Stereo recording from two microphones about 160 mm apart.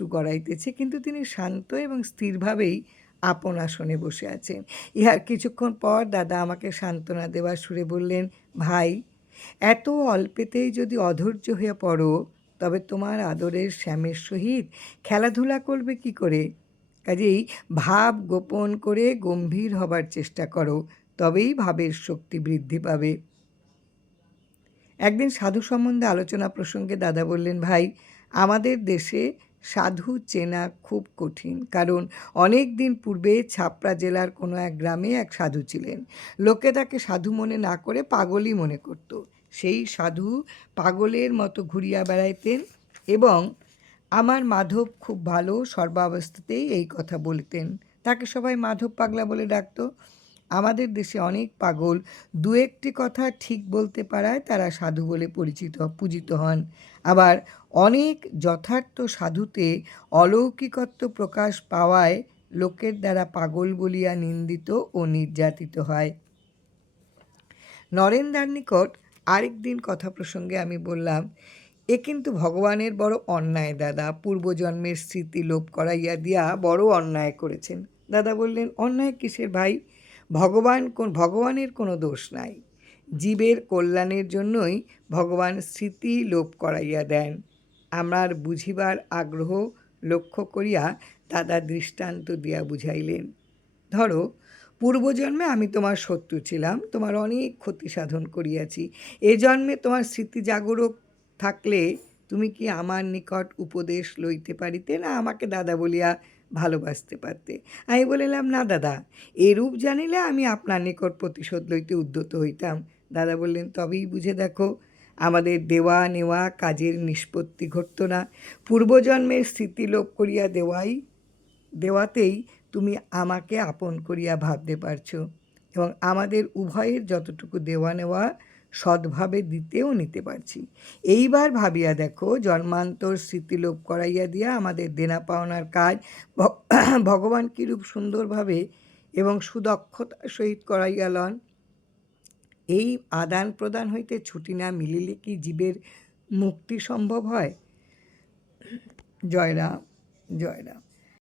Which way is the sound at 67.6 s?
20° left (ahead or behind).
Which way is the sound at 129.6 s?
15° left (ahead or behind).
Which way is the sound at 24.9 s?
15° left (ahead or behind).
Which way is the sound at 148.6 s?
20° left (ahead or behind).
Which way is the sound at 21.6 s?
15° left (ahead or behind).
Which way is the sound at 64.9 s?
20° left (ahead or behind).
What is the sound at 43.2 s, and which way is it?
A woman's voice, 40° left (ahead or behind).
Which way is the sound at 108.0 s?
10° left (ahead or behind).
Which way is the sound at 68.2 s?
10° left (ahead or behind).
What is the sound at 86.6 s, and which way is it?
Speech, 5° left (ahead or behind).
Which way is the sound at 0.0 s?
15° left (ahead or behind).